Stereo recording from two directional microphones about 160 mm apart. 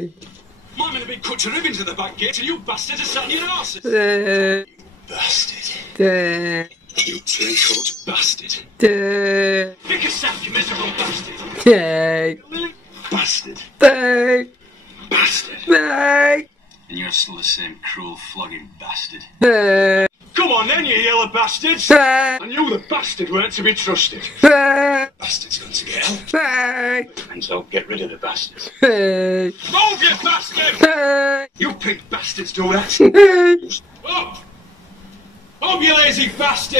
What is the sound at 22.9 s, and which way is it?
Speech, 20° right (ahead or behind).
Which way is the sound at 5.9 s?
10° right (ahead or behind).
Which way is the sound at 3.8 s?
10° right (ahead or behind).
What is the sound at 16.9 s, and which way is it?
Speech, 15° left (ahead or behind).